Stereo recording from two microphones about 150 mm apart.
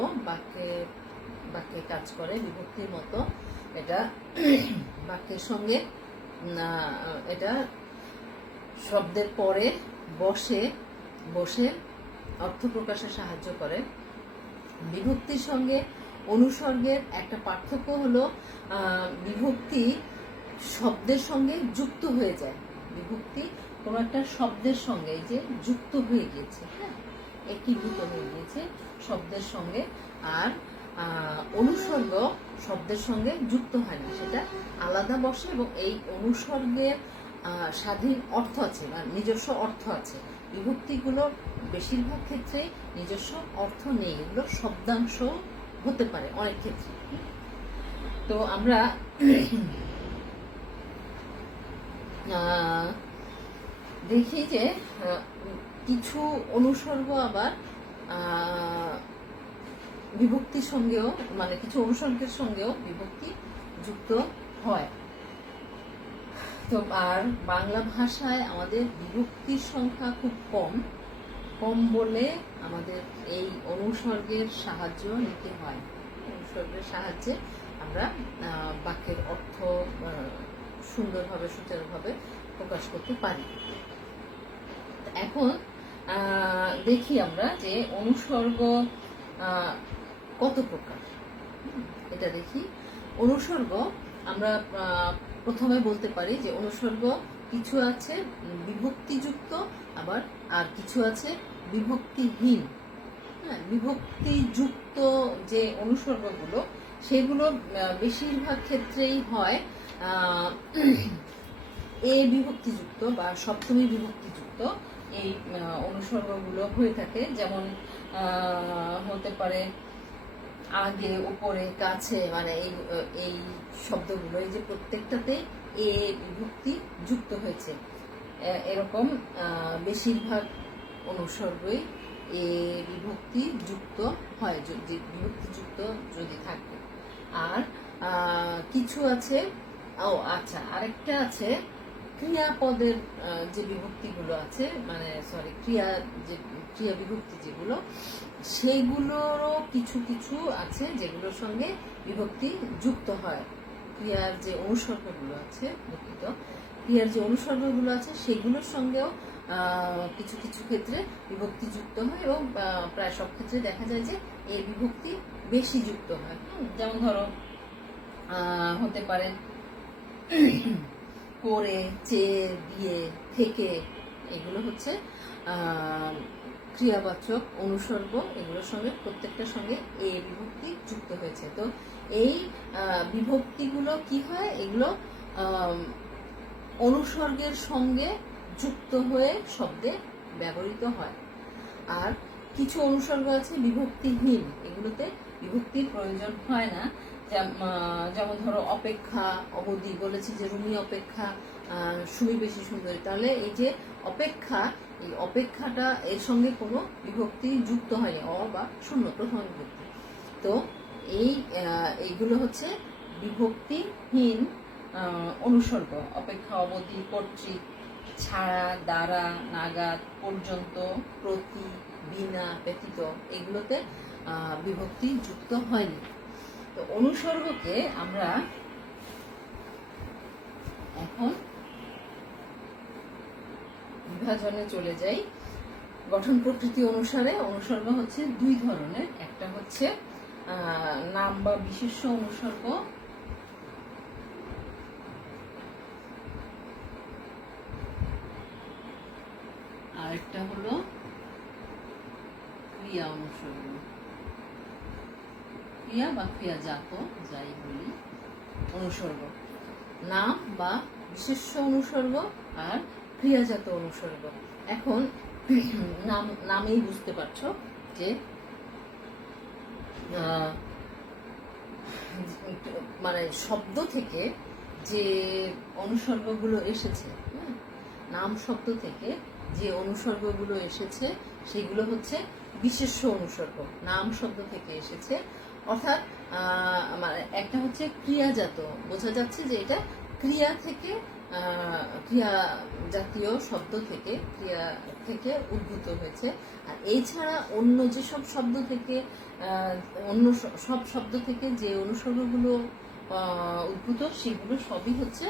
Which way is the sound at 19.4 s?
20° left (ahead or behind).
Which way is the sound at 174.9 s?
20° left (ahead or behind).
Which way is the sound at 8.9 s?
20° left (ahead or behind).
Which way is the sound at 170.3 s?
15° left (ahead or behind).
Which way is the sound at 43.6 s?
20° left (ahead or behind).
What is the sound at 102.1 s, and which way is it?
A woman's voice, 25° left (ahead or behind).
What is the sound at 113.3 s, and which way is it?
A woman's voice, 20° left (ahead or behind).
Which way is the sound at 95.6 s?
25° left (ahead or behind).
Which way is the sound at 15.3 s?
20° left (ahead or behind).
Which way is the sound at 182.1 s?
20° left (ahead or behind).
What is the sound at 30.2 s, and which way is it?
A woman's voice, 20° left (ahead or behind).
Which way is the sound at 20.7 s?
20° left (ahead or behind).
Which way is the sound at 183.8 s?
20° left (ahead or behind).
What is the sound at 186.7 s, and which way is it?
Speech, 25° left (ahead or behind).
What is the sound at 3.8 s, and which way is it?
A woman's voice, 20° left (ahead or behind).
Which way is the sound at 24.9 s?
5° left (ahead or behind).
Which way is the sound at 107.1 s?
20° left (ahead or behind).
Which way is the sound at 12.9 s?
20° left (ahead or behind).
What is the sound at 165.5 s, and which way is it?
Speech, 20° left (ahead or behind).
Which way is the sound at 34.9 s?
20° left (ahead or behind).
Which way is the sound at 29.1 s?
5° left (ahead or behind).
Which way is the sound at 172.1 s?
20° left (ahead or behind).